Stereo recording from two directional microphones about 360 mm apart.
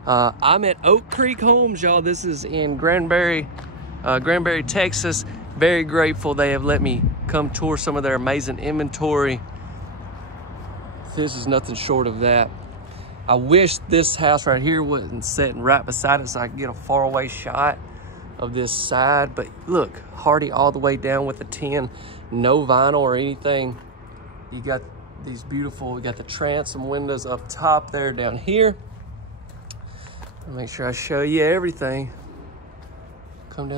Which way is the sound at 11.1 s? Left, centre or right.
Centre.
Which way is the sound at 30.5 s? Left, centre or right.
Centre.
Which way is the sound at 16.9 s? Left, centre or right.
Centre.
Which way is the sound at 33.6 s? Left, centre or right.
Centre.